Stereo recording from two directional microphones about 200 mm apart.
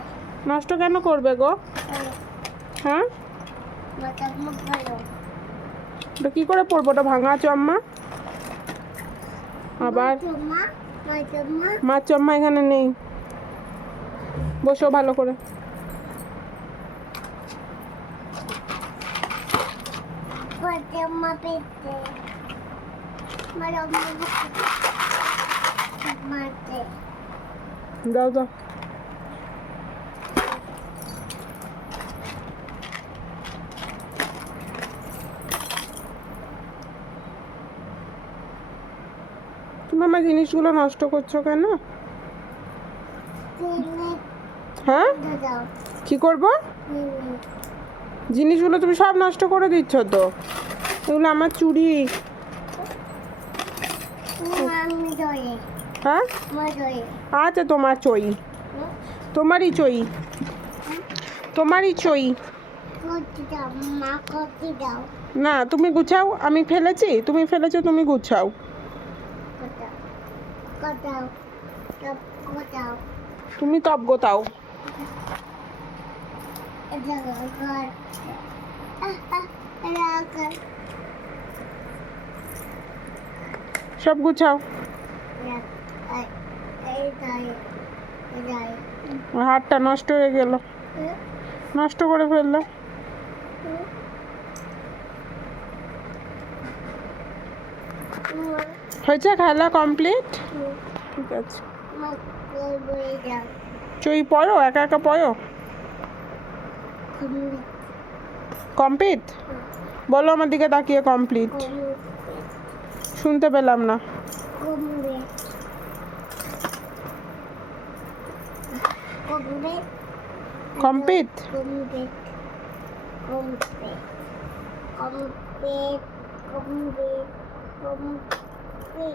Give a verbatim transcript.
নষ্ট কেন করবে গো? হ্যাঁ ওটা কি করে পড়বো? ওটা ভাঙা চম্মা। আবার মাছ চম্মা এখানে নেই। বসো ভালো করে। যাও যাও। তুমি আমার জিনিসগুলো নষ্ট করছো কেন? হ্যাঁ কি করবো? জিনিসগুলো তুমি সব নষ্ট করে দিচ্ছ তো। এগুলো আমার চুড়ি। হ্যাঁ আচ্ছা তোমার চই, তোমারই চই, তোমারই চই। না তুমি গুছাও। আমি ফেলেছি, তুমি ফেলেছো, তুমি গুছাও। তুমি তপ গোতাও। সব গুছাও। হাতটা নষ্ট হয়ে গেল, নষ্ট করে ফেললো। হয়েছে খেলা কমপ্লিট? ঠিক আছে চই পড়ো, একা একা পড়ো। কমপ্লিট বলো আমার দিকে তাকিয়ে। কমপ্লিট শুনতে পেলাম না। Complete complete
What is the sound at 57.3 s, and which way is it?
A man's voice, 5° right (ahead or behind).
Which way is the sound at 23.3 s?
10° left (ahead or behind).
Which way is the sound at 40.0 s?
5° right (ahead or behind).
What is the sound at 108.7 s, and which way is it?
A woman's voice, centre (ahead or behind).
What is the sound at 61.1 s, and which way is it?
Speech, centre (ahead or behind).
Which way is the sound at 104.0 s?
Centre (ahead or behind).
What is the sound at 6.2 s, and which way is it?
Speech, 5° right (ahead or behind).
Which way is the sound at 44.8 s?
5° right (ahead or behind).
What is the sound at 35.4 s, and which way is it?
Keys jangling, 5° right (ahead or behind).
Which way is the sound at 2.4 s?
5° right (ahead or behind).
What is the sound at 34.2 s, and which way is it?
Crushing, 15° left (ahead or behind).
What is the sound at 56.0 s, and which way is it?
A man's voice, 5° right (ahead or behind).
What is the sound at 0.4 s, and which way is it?
Speech, 5° right (ahead or behind).